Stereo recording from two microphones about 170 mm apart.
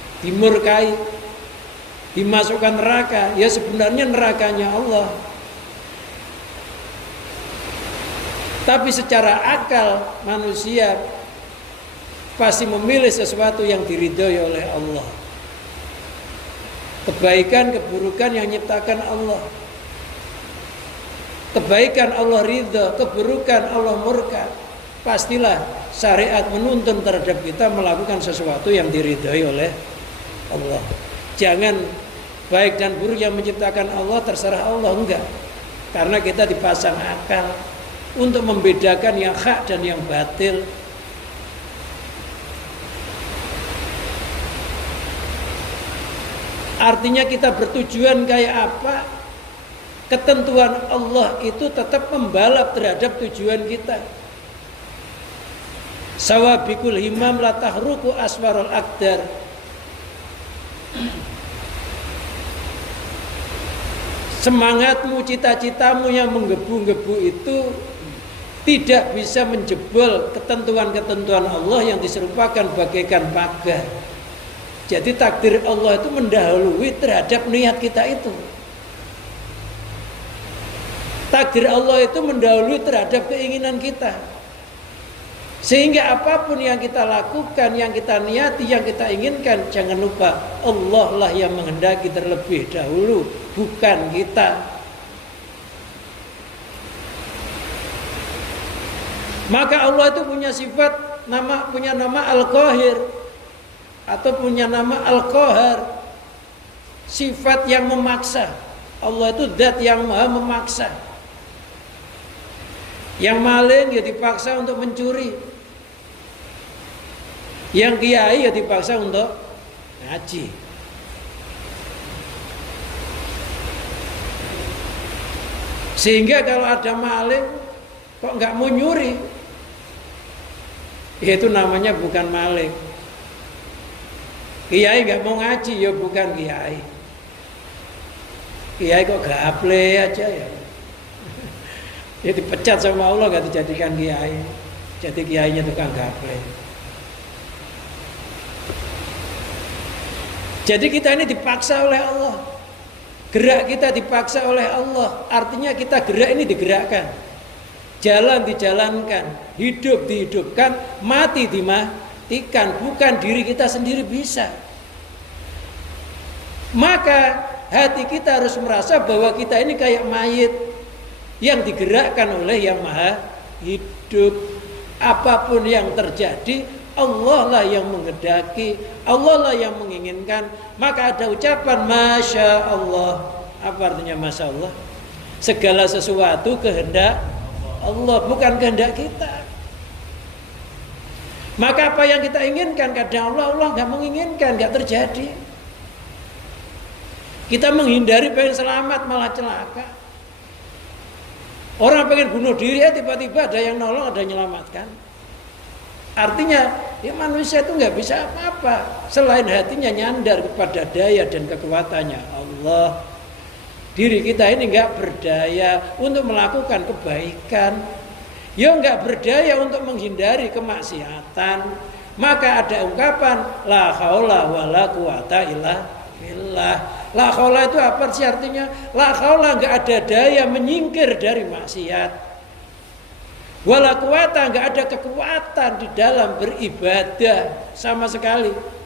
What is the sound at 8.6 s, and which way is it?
Speech, 45° left (ahead or behind).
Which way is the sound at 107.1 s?
45° left (ahead or behind).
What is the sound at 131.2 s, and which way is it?
A man's voice, 50° left (ahead or behind).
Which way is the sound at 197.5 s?
45° left (ahead or behind).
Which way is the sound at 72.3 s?
50° left (ahead or behind).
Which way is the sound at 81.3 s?
50° left (ahead or behind).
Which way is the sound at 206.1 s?
50° left (ahead or behind).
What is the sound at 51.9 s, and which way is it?
A man's voice, 45° left (ahead or behind).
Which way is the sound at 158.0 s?
50° left (ahead or behind).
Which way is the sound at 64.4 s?
50° left (ahead or behind).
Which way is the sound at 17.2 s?
50° left (ahead or behind).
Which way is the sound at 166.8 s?
45° left (ahead or behind).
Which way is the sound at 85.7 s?
45° left (ahead or behind).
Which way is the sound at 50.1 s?
45° left (ahead or behind).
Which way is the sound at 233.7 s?
45° left (ahead or behind).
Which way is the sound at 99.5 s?
50° left (ahead or behind).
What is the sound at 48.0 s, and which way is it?
A man's voice, 50° left (ahead or behind).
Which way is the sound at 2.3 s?
50° left (ahead or behind).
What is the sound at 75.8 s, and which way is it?
A man's voice, 50° left (ahead or behind).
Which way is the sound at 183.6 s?
55° left (ahead or behind).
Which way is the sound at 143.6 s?
50° left (ahead or behind).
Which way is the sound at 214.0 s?
50° left (ahead or behind).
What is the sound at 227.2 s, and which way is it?
A man's voice, 45° left (ahead or behind).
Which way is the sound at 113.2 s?
45° left (ahead or behind).